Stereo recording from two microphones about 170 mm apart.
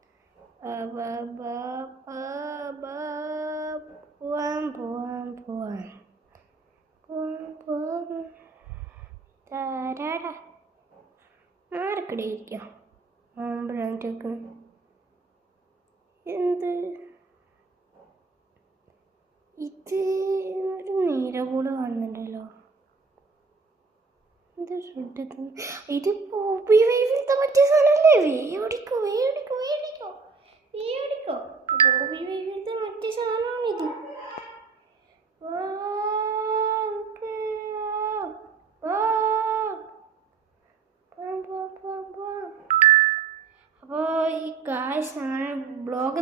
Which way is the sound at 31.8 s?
30° right (ahead or behind).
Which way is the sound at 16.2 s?
15° right (ahead or behind).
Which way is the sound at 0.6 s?
15° right (ahead or behind).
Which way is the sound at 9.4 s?
15° right (ahead or behind).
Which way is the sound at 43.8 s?
10° right (ahead or behind).